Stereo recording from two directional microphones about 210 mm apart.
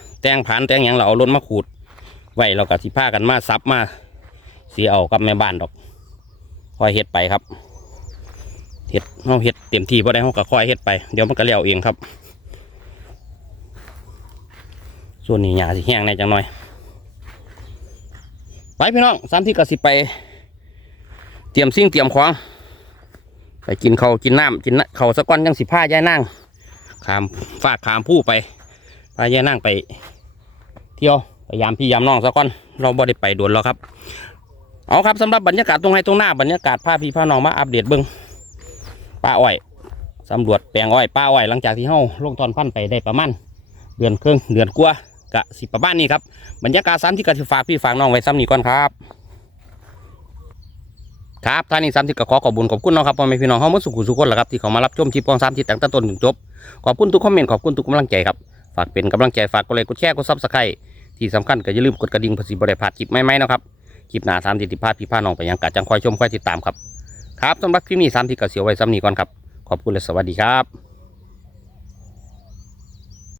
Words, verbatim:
แตงผ่านแตงอย่างเราเอาล้นมาขูดไว้เรากับสิผ้ากันมาซับมาเสียเอากับแม่บ้านดอกคอยเฮ็ดไปครับเฮ็ดเขาเฮ็ดเต็มที่พอได้เขาก็คอยเฮ็ดไปเดี๋ยวมันก็เลี้ยวเองครับส่วนนี้หญ้าสิแห้งในจังหน่อยไปพี่น้องสามที่ก็สิไปเตรียมซิ่งเตรียมของไปกินข้าวกินน้ำกินข้าวสักก้อนยังสิผ้าย่ายนั่งขามฝากขามผู้ไปพาย่ายนั่งไปเที่ยวพยายามพี่ยามน้องสักก้อนเราบ่ได้ไปด่วนแล้วครับเอาครับสำหรับบรรยากาศตรงให้ตรงหน้าบรรยากาศพาพี่พาน้องมาอัปเดตเบิ้งป้าอ้อยสำรวจแปลงอ้อยป้าอ้อยหลังจากที่เฮาลงตอนพันไปได้ประมาณเดือนครึ่งเดือนกว่ากะสิประมาณนี้ครับบรรยากาศซ้ำที่กะสิฝากพี่ฝากน้องไว้ซ้ำนี้ก่อนครับครับท่านนี้ซ้ำที่กะขอขอบคุญขอบคุณน้องครับพ่อแม่พี่น้องเฮาหมดสุขุสุขคนละครับที่เขามารับชมคลิปของซ้ำที่ตั้งแต่ต้นถึงจบขอบคุณทุกคอมเมนต์ขอบคุณทุกกำลังใจครับฝากเป็นกำลังใจฝากกดไลค์กดแชร์กดซับสไครต์ที่สำคัญก็อย่าลืมกดกระดิ่งเพื่อสิบ่ได้พลาดคลิปใหม่ๆนะครับคลิปหน้าซ้ำที่ติดพลาดพี่พาน้องไปยังกะจังคอยชมคอยติดตามครับครับสำหรับคลิปนี้ซ้ำที่กะเสียวไว้ซ้ำนี้ก่อนครับขอบคุณและสวัสดีครับ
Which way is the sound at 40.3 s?
30° left (ahead or behind).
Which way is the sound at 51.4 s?
5° left (ahead or behind).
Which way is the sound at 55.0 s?
5° left (ahead or behind).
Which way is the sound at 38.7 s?
25° left (ahead or behind).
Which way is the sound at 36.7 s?
25° left (ahead or behind).